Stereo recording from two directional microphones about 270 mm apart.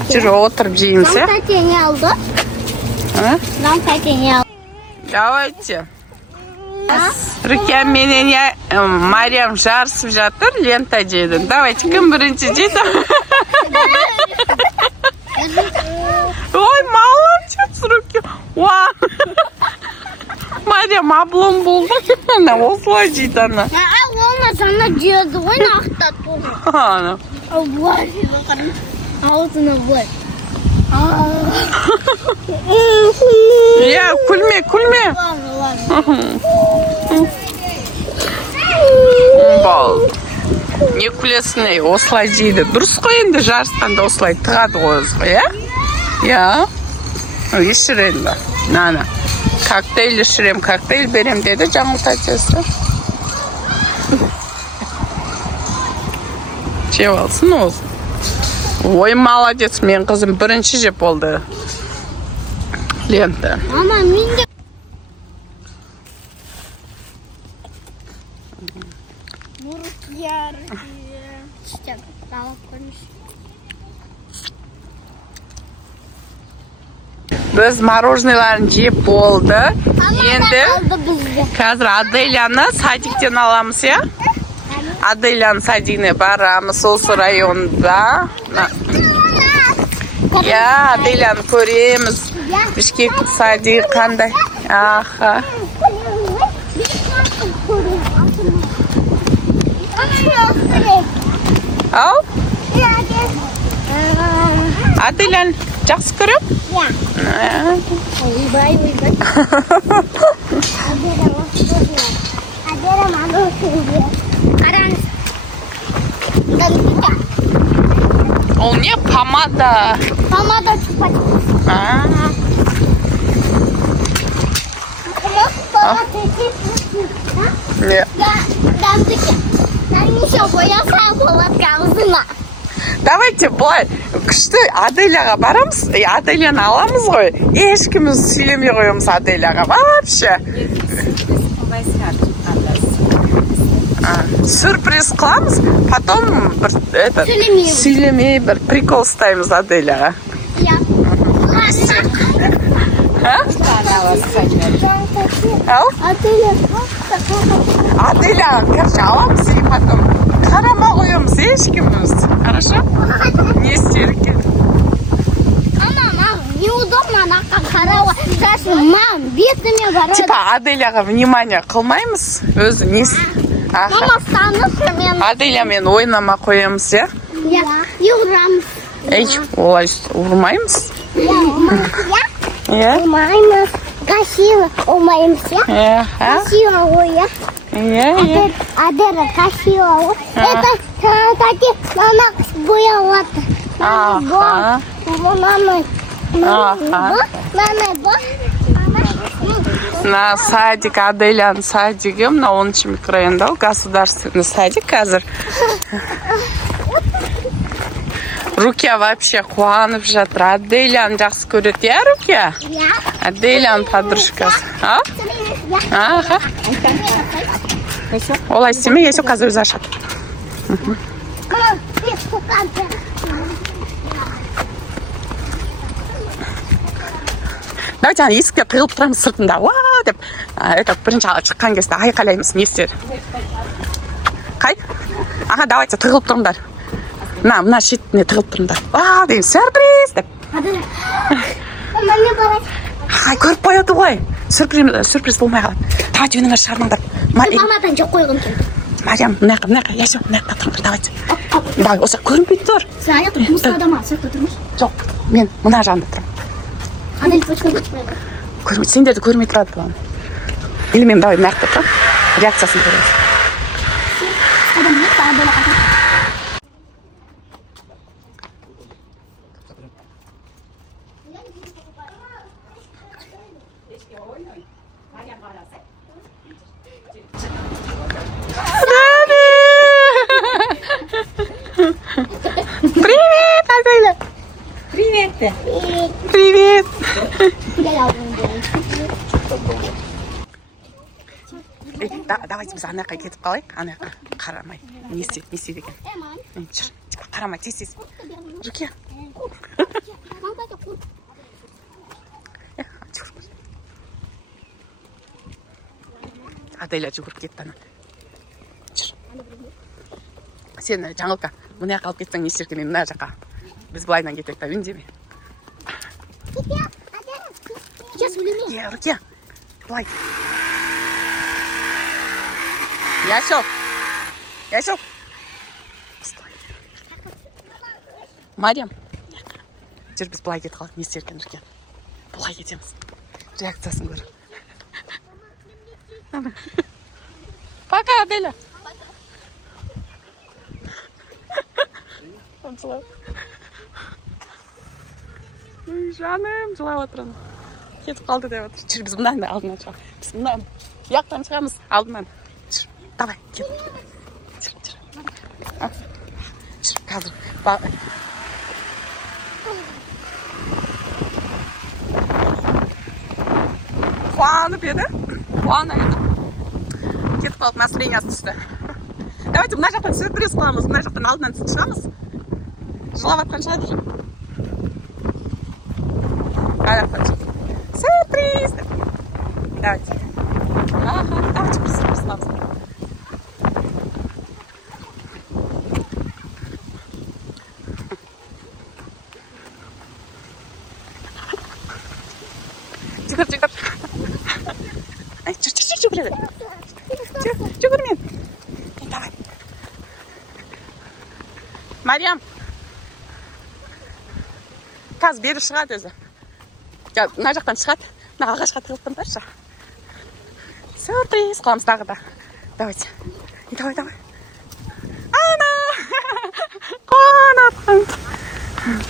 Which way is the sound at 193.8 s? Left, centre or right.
Centre.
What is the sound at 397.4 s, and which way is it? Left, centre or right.
Speech, centre.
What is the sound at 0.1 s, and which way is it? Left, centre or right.
Speech, centre.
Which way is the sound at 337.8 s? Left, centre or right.
Centre.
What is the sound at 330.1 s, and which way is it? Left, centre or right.
Speech, centre.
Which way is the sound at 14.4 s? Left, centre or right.
Left.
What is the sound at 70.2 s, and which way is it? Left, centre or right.
A child's voice, left.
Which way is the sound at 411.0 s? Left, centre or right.
Centre.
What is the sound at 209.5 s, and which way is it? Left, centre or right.
Speech, centre.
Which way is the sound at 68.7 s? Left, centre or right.
Left.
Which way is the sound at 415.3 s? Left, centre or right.
Centre.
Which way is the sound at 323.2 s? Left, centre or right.
Centre.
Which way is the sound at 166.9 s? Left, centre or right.
Left.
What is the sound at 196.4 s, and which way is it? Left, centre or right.
Speech, centre.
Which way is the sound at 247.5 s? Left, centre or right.
Left.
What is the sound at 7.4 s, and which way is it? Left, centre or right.
Speech, centre.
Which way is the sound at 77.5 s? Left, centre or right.
Centre.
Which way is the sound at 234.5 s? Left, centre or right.
Centre.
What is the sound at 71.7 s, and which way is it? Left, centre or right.
A woman's voice, left.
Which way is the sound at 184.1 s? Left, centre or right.
Centre.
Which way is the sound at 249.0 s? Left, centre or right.
Centre.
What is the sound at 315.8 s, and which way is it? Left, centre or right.
Dog, centre.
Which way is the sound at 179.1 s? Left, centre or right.
Centre.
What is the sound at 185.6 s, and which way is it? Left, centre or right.
Speech, centre.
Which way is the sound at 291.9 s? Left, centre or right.
Centre.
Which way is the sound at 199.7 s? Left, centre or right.
Centre.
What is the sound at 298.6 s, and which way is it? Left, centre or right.
Speech, centre.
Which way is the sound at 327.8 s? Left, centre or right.
Centre.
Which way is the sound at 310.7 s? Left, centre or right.
Centre.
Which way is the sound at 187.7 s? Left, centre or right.
Centre.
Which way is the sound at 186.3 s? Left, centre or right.
Centre.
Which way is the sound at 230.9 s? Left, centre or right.
Centre.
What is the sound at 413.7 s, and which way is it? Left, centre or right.
Speech, centre.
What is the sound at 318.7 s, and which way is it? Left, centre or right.
Speech, centre.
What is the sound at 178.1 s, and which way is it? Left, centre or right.
Speech, left.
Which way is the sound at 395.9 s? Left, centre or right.
Left.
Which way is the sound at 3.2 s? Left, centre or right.
Centre.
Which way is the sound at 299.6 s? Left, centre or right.
Centre.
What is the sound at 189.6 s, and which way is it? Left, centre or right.
A child's voice, left.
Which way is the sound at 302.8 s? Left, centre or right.
Centre.